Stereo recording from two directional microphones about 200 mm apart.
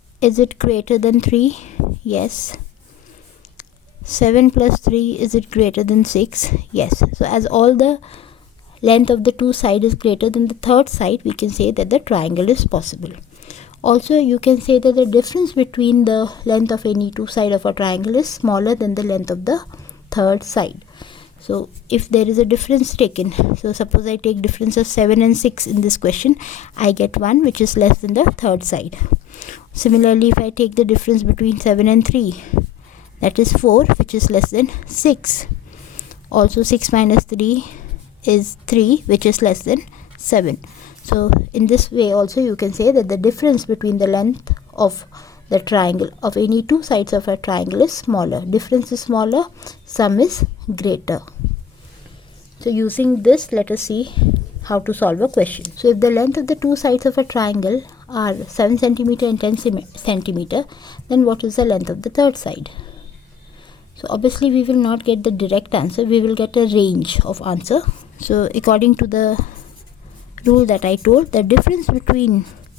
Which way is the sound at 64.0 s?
25° left (ahead or behind).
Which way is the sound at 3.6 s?
40° left (ahead or behind).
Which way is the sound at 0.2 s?
35° left (ahead or behind).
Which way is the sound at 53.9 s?
20° left (ahead or behind).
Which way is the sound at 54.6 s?
15° left (ahead or behind).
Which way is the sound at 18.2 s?
15° left (ahead or behind).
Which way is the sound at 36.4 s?
40° left (ahead or behind).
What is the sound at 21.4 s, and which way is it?
Speech, 30° left (ahead or behind).